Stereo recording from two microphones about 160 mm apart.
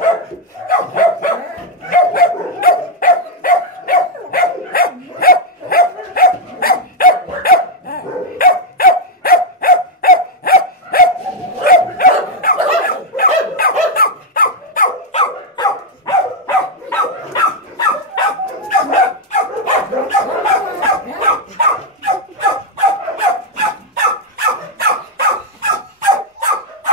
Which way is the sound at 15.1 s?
45° left (ahead or behind).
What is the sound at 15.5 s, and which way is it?
Dog, 25° left (ahead or behind).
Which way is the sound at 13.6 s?
65° left (ahead or behind).